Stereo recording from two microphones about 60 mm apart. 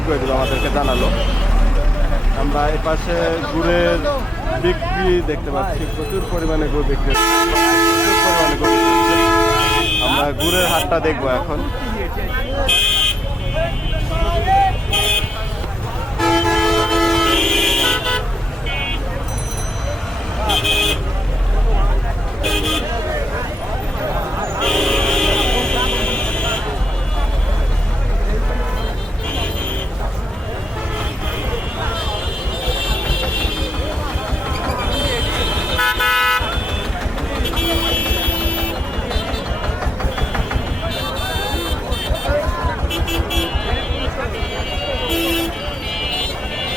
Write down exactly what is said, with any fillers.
করে দিল, আমাদেরকে জানালো। আমরা এই পাশে গুড়ের বিক্রি দেখতে পাচ্ছি, প্রচুর পরিমাণে গুড় বিক্রি, প্রচুর পরিমাণে গুড় বিক্রি। আমরা গুড়ের হাটটা দেখবো এখন।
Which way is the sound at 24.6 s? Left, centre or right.
Centre.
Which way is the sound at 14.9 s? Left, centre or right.
Centre.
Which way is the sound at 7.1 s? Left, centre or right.
Right.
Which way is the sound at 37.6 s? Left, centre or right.
Centre.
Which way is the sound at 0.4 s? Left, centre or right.
Centre.